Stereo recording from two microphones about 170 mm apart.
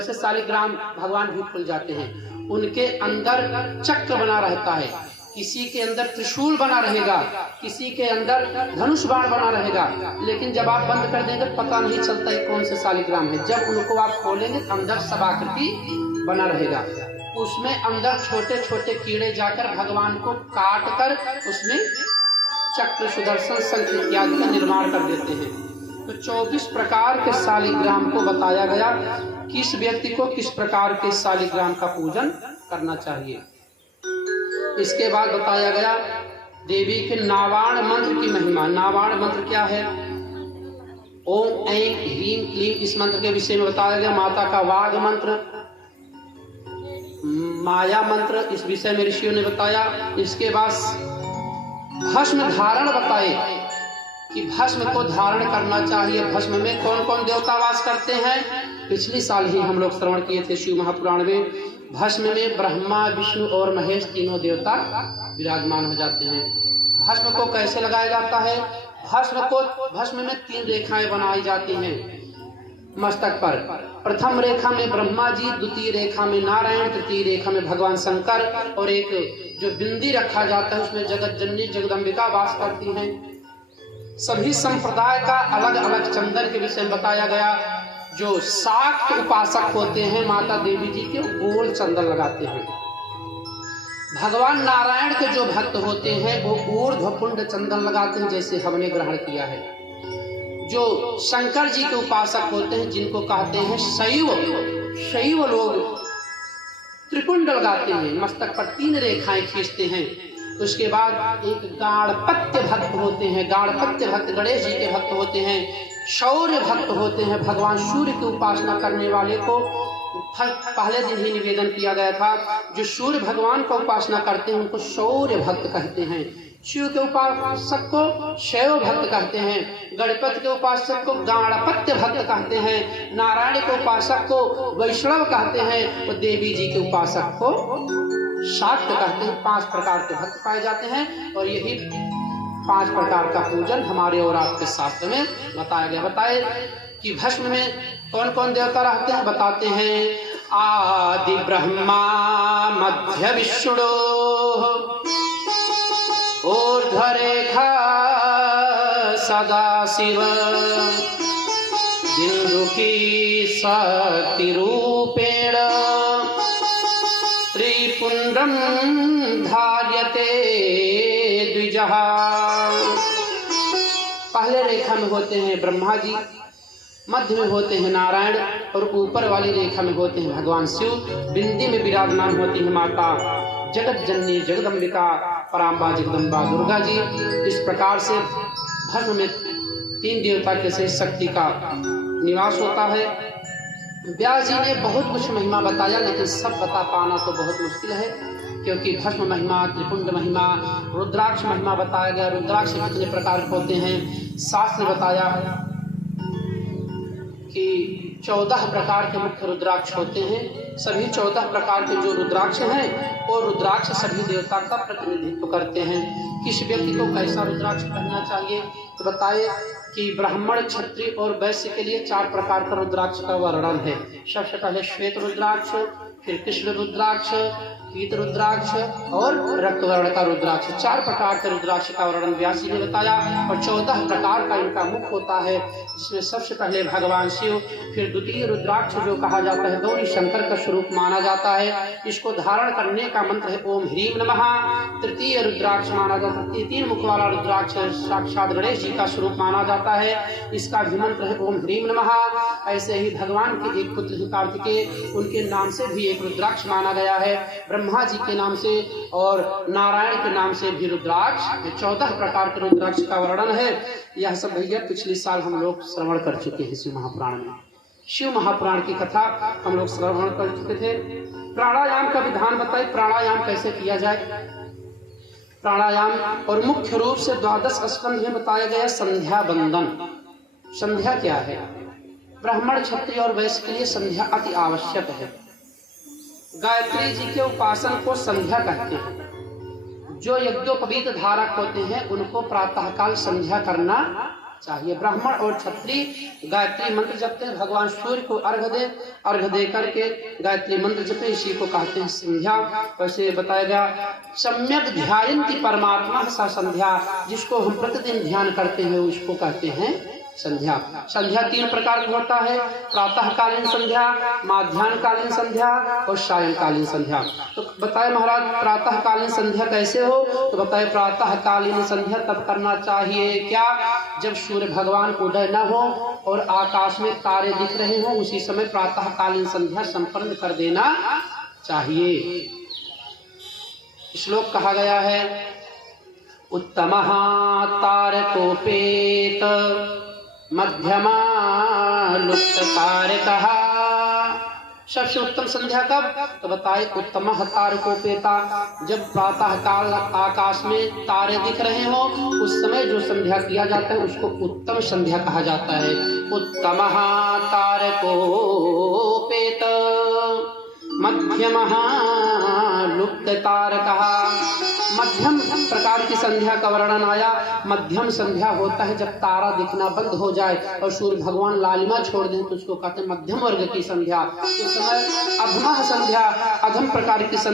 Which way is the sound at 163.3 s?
20° right (ahead or behind).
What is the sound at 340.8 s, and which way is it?
Music, 25° right (ahead or behind).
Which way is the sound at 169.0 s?
25° right (ahead or behind).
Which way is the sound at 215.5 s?
20° right (ahead or behind).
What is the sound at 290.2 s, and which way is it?
A man's voice, 25° right (ahead or behind).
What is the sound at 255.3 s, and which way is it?
A woman's voice, 20° right (ahead or behind).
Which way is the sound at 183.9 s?
20° right (ahead or behind).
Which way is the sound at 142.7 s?
20° right (ahead or behind).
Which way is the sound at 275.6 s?
20° right (ahead or behind).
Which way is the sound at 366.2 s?
20° right (ahead or behind).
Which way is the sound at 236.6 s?
20° right (ahead or behind).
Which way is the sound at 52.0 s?
20° right (ahead or behind).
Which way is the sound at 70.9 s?
20° right (ahead or behind).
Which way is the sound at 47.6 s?
20° right (ahead or behind).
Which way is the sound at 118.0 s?
20° right (ahead or behind).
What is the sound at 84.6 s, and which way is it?
Speech, 20° right (ahead or behind).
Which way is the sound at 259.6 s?
25° right (ahead or behind).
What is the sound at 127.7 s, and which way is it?
A man's voice, 20° right (ahead or behind).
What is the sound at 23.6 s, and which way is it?
Music, 25° right (ahead or behind).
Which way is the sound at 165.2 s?
20° right (ahead or behind).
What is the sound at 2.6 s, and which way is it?
Speech, 20° right (ahead or behind).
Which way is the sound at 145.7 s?
20° right (ahead or behind).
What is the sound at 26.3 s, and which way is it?
A woman's voice, centre (ahead or behind).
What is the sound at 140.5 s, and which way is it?
A man's voice, 20° right (ahead or behind).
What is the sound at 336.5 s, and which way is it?
Speech, 20° right (ahead or behind).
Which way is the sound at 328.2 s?
25° right (ahead or behind).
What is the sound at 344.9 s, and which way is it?
Speech, 25° right (ahead or behind).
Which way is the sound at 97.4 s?
25° right (ahead or behind).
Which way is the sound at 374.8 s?
20° right (ahead or behind).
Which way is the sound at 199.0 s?
20° right (ahead or behind).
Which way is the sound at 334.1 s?
20° right (ahead or behind).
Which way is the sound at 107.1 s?
20° right (ahead or behind).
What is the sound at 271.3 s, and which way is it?
A man's voice, 25° right (ahead or behind).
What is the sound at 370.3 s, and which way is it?
Speech, 25° right (ahead or behind).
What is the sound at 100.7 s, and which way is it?
A man's voice, 20° right (ahead or behind).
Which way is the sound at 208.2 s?
20° right (ahead or behind).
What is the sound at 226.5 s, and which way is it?
A man's voice, 25° right (ahead or behind).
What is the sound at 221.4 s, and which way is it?
A man's voice, 25° right (ahead or behind).